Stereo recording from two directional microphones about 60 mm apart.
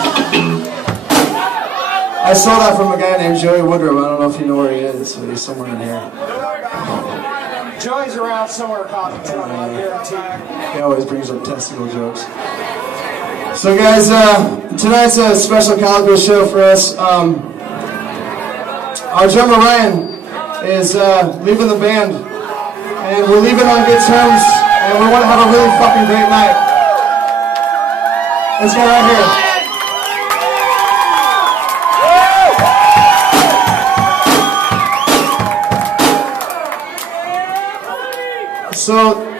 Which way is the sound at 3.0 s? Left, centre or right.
Right.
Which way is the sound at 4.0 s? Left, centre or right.
Centre.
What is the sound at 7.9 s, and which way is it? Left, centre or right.
A man's voice, centre.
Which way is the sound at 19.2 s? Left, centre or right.
Right.